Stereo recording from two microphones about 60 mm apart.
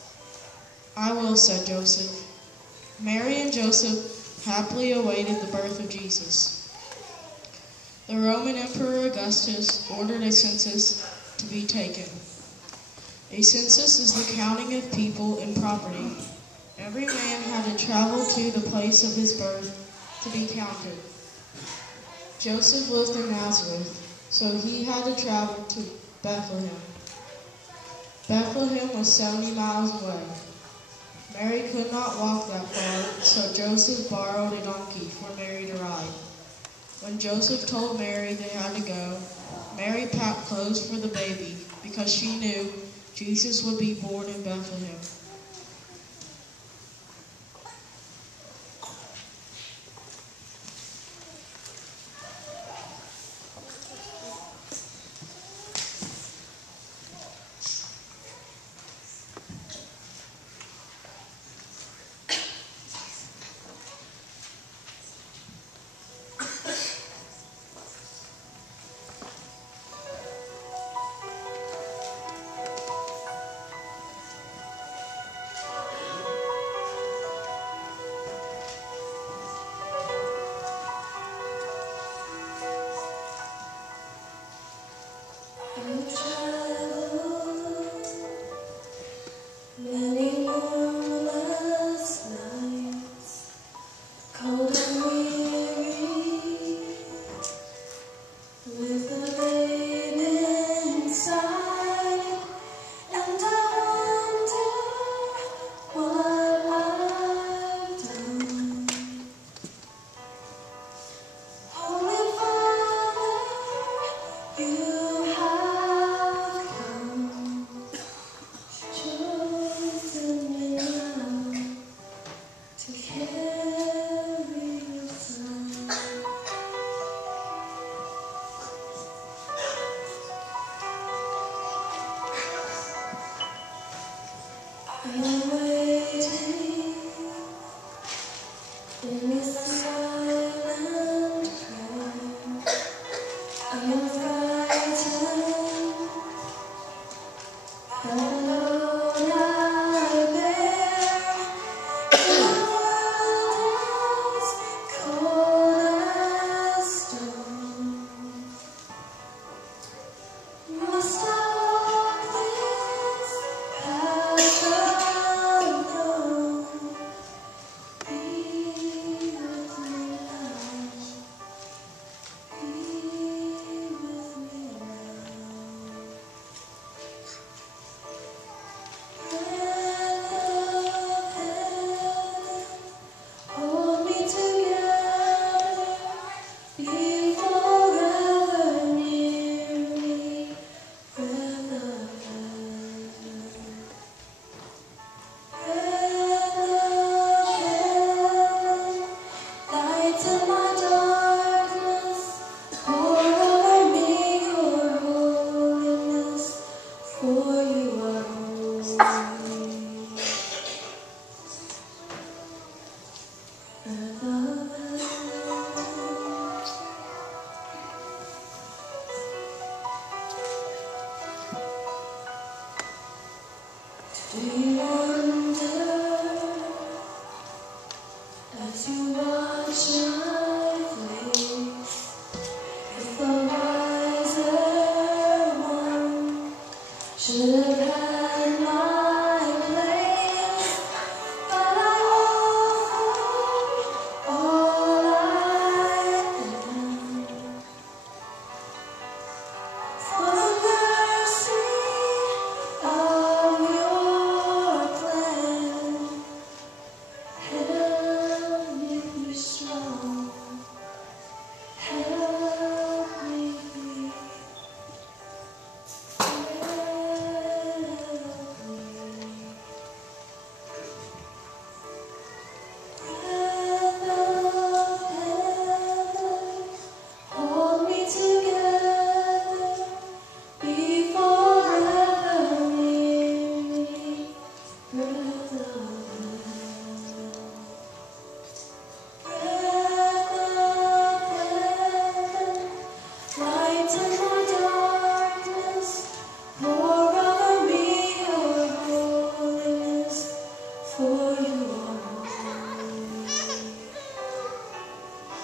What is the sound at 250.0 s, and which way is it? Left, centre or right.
Music, right.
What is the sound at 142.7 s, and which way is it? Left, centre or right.
Music, centre.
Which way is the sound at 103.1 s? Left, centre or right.
Right.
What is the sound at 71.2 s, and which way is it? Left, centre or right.
Music, right.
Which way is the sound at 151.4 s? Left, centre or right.
Right.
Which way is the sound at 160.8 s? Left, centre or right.
Right.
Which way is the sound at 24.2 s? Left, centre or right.
Left.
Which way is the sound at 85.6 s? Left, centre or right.
Right.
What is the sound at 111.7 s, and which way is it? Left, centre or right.
Music, right.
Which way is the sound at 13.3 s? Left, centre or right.
Centre.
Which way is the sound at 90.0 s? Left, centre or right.
Right.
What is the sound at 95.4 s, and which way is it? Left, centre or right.
Music, right.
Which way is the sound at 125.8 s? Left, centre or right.
Right.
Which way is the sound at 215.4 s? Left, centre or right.
Right.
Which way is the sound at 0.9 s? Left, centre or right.
Centre.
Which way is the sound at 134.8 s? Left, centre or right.
Right.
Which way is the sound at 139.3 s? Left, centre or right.
Right.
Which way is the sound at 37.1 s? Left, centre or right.
Left.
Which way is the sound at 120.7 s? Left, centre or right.
Right.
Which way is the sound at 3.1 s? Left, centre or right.
Centre.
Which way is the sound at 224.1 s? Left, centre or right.
Right.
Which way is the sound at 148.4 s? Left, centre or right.
Right.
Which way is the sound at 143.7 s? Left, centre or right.
Right.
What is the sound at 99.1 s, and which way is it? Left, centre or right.
Music, right.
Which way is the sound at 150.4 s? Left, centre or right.
Right.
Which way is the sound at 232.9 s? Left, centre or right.
Right.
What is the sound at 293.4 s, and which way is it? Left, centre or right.
Music, right.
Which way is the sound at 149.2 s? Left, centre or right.
Right.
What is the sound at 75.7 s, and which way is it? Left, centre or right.
Music, right.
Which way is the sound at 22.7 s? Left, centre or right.
Left.